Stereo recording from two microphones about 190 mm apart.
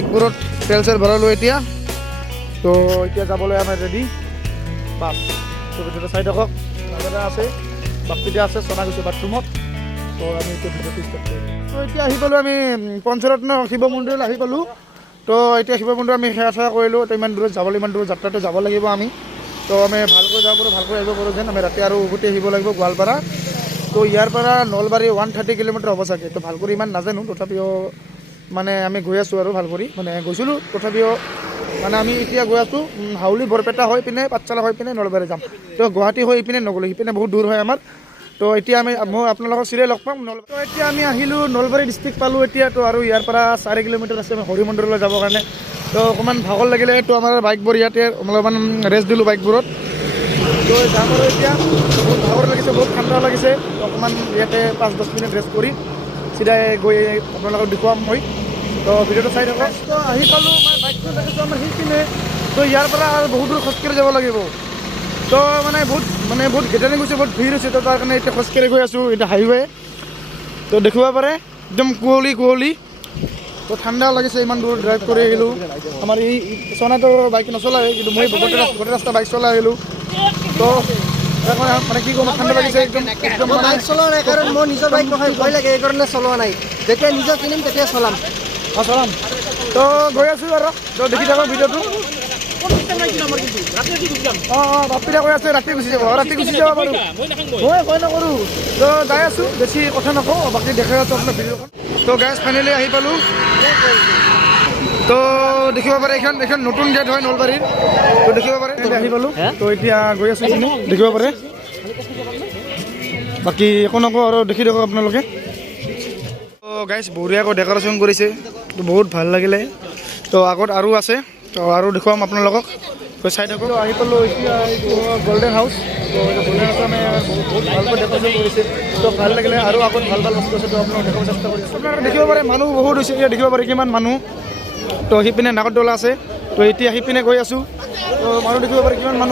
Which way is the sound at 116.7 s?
5° left (ahead or behind).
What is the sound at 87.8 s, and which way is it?
Speech, 15° left (ahead or behind).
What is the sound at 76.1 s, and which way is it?
Speech, 40° right (ahead or behind).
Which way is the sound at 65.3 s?
10° right (ahead or behind).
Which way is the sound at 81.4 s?
Centre (ahead or behind).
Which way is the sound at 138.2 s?
20° right (ahead or behind).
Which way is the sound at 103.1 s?
55° right (ahead or behind).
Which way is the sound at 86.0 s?
20° right (ahead or behind).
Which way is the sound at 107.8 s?
50° right (ahead or behind).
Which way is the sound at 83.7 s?
25° left (ahead or behind).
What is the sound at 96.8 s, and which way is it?
Speech, 45° right (ahead or behind).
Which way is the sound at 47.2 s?
10° right (ahead or behind).